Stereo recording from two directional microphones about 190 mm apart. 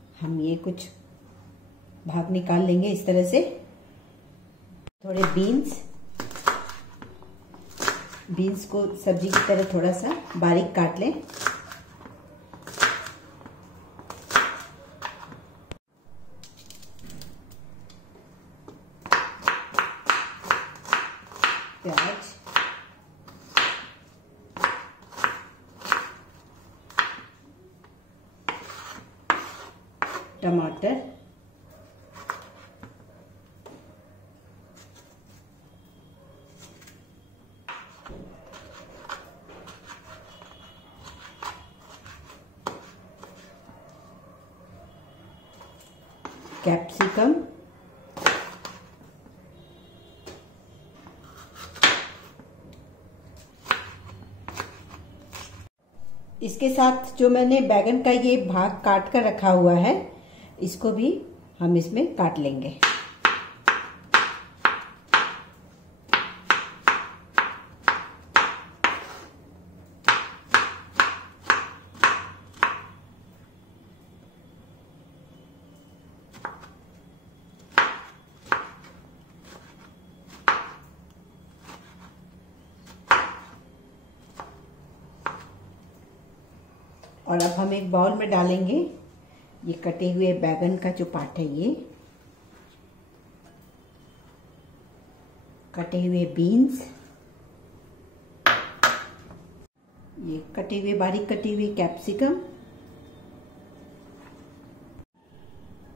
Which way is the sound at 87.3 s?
45° left (ahead or behind).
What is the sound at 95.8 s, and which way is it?
Speech, 50° left (ahead or behind).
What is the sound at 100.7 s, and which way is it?
Speech, 45° left (ahead or behind).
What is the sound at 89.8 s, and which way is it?
Speech, 45° left (ahead or behind).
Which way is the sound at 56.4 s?
35° left (ahead or behind).